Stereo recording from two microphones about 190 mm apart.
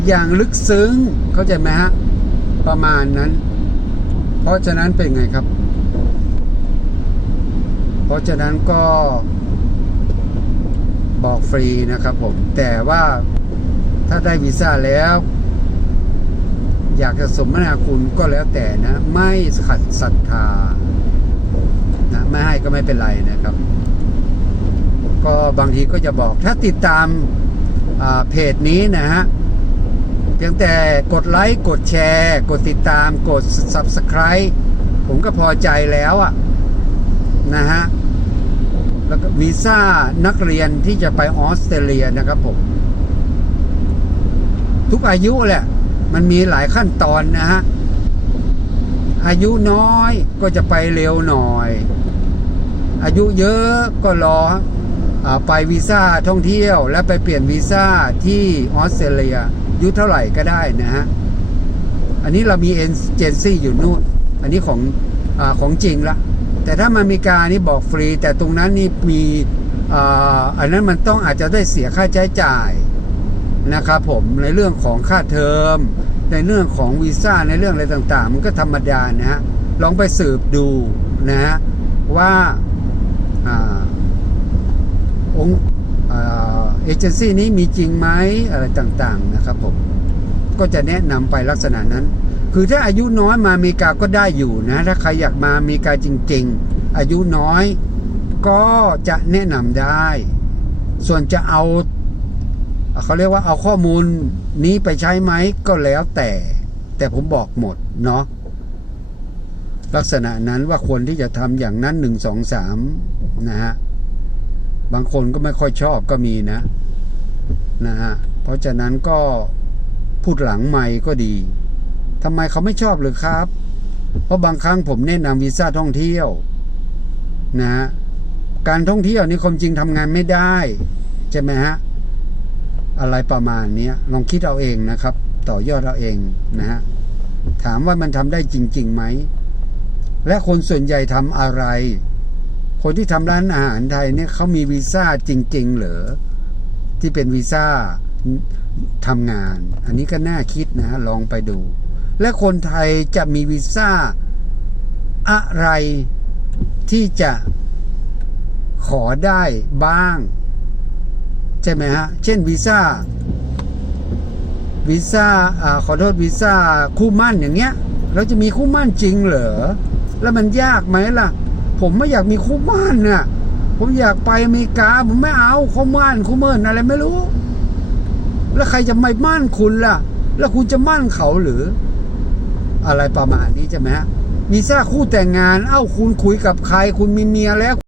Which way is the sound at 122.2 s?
65° left (ahead or behind).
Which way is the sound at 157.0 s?
65° left (ahead or behind).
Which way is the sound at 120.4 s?
85° left.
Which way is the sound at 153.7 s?
70° left (ahead or behind).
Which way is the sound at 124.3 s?
65° left (ahead or behind).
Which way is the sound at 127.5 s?
65° left (ahead or behind).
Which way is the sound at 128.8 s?
65° left (ahead or behind).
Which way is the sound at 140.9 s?
65° left (ahead or behind).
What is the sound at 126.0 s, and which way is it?
Speech, 65° left (ahead or behind).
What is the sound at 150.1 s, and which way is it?
Speech, 65° left (ahead or behind).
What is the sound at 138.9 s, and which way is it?
Speech, 65° left (ahead or behind).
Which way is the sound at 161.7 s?
65° left (ahead or behind).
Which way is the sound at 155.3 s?
65° left (ahead or behind).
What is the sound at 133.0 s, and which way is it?
Speech, 65° left (ahead or behind).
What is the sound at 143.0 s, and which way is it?
Speech, 65° left (ahead or behind).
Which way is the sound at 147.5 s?
65° left (ahead or behind).